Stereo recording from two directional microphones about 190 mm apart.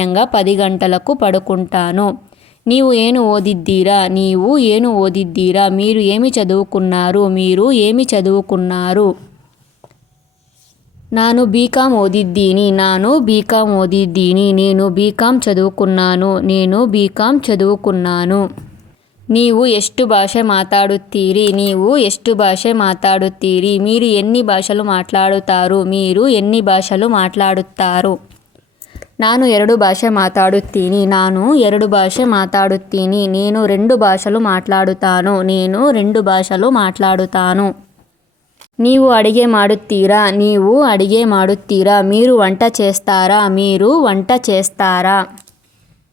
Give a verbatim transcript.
ಪದಿ ಗಂಟలకు పడుకుంటాను. నీవు ಏನು ఓదిద్దీరా? నీవు ಏನು ఓదిద్దీరా? మీరు ఏమి చదువుకున్నారు? మీరు ఏమి చదువుకున్నారు? ನಾನು బీకామ్ ఓదిದ್ದೀನಿ. ನಾನು బీకామ్ ఓదిದ್ದೀನಿ. నేను బీకామ్ చదువుకున్నాను. నేను బీకామ్ చదువుకున్నాను. ನೀವು ಎಷ್ಟು ಭಾಷೆ ಮಾತಾಡುತ್ತೀರಿ? ನೀವು ಎಷ್ಟು ಭಾಷೆ ಮಾತಾಡುತ್ತೀರಿ? మీరు ఎన్ని భాషలు మాట్లాడుతారు? మీరు ఎన్ని భాషలు మాట్లాడుతారు? ನಾನು ಎರಡು ಭಾಷೆ ಮಾತಾಡುತ್ತೀನಿ. ನಾನು ಎರಡು ಭಾಷೆ ಮಾತಾಡುತ್ತೀನಿ. నేను రెండు భాషలు మాట్లాడుతాను. నేను రెండు భాషలు మాట్లాడుతాను. ನೀವು ಅಡಿಗೆ ಮಾಡುತ್ತೀರಾ? ನೀವು ಅಡಿಗೆ ಮಾಡುತ್ತೀರಾ? మీరు వంట చేస్తారా? మీరు వంట చేస్తారా?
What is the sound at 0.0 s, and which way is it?
Speech, 35° left (ahead or behind).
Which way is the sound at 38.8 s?
10° left (ahead or behind).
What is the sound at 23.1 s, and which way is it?
A woman's voice, 30° left (ahead or behind).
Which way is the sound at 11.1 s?
30° left (ahead or behind).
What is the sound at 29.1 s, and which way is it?
A woman's voice, 25° left (ahead or behind).